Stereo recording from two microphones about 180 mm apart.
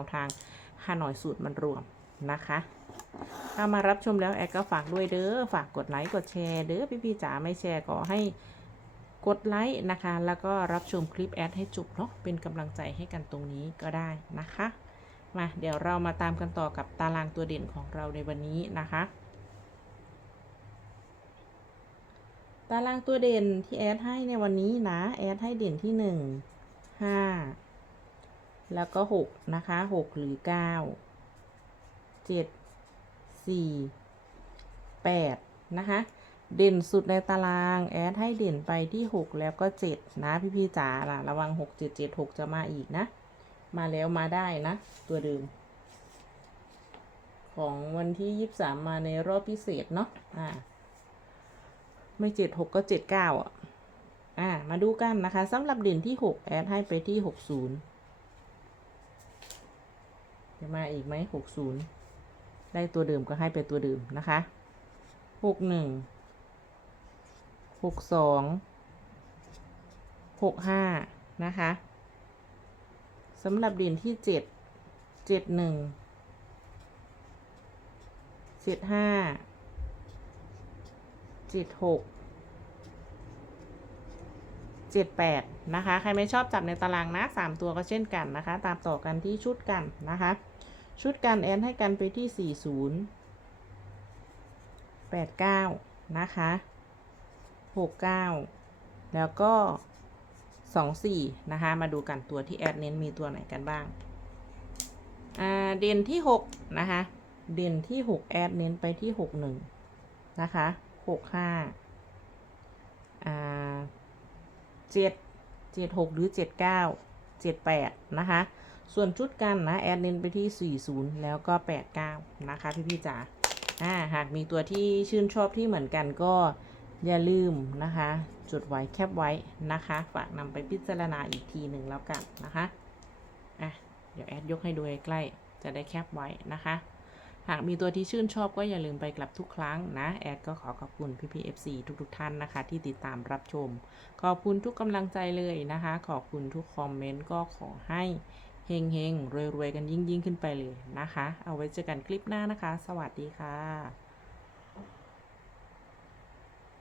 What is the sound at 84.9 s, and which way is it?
A woman's voice, 15° right (ahead or behind).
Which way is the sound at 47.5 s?
20° right (ahead or behind).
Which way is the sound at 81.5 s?
20° right (ahead or behind).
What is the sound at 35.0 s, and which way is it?
Speech, 20° right (ahead or behind).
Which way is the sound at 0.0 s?
5° right (ahead or behind).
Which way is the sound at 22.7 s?
20° right (ahead or behind).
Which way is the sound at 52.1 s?
15° right (ahead or behind).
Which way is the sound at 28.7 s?
20° right (ahead or behind).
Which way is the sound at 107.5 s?
15° right (ahead or behind).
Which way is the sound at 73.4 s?
20° right (ahead or behind).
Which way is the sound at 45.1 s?
25° right (ahead or behind).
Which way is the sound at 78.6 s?
15° right (ahead or behind).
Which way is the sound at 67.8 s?
20° right (ahead or behind).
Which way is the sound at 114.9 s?
15° right (ahead or behind).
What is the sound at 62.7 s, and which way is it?
Speech, 15° right (ahead or behind).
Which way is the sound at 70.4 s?
20° right (ahead or behind).